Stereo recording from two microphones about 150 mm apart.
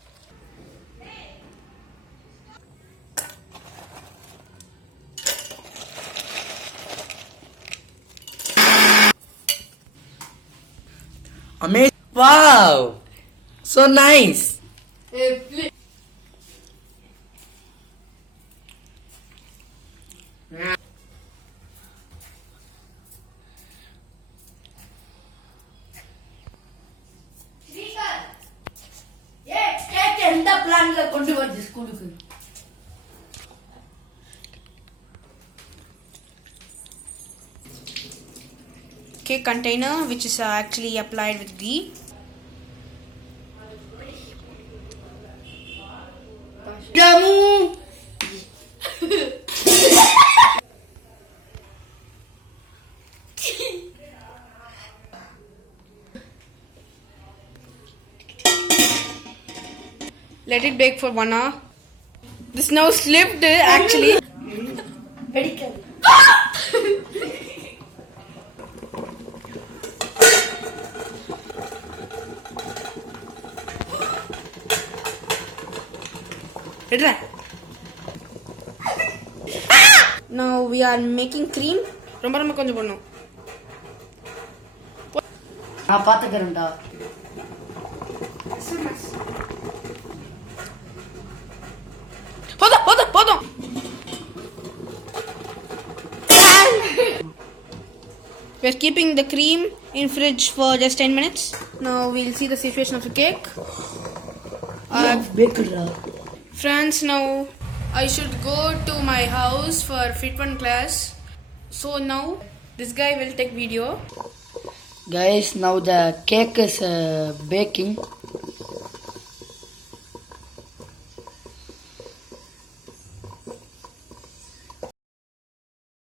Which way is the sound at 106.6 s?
Centre (ahead or behind).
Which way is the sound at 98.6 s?
Centre (ahead or behind).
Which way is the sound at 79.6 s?
15° right (ahead or behind).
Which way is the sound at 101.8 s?
20° right (ahead or behind).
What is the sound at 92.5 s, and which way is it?
Snicker, centre (ahead or behind).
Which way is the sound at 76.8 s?
20° right (ahead or behind).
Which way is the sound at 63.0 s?
Centre (ahead or behind).